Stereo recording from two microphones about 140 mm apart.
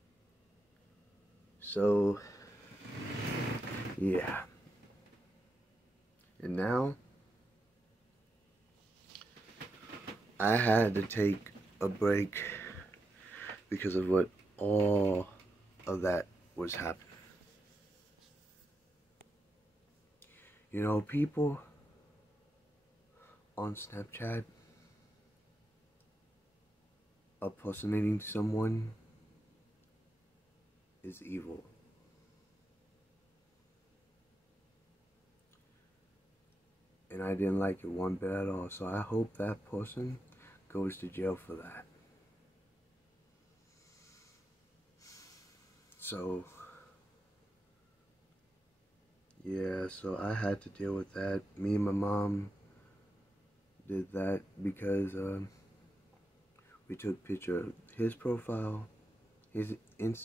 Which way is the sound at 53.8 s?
15° left (ahead or behind).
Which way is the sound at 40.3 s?
15° left (ahead or behind).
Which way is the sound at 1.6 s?
15° left (ahead or behind).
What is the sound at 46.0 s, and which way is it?
Speech, 15° left (ahead or behind).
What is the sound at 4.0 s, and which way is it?
Speech, 10° left (ahead or behind).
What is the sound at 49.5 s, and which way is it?
Speech, 5° left (ahead or behind).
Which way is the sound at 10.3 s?
15° left (ahead or behind).